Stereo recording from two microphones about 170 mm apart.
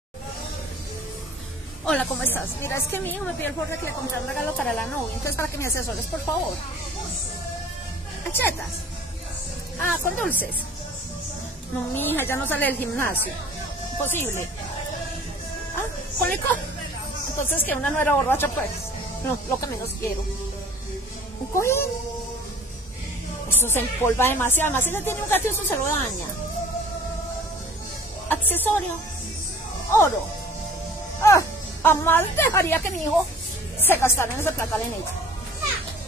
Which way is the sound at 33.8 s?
15° left (ahead or behind).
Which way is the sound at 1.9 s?
10° left (ahead or behind).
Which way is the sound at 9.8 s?
15° left (ahead or behind).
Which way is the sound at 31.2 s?
15° left (ahead or behind).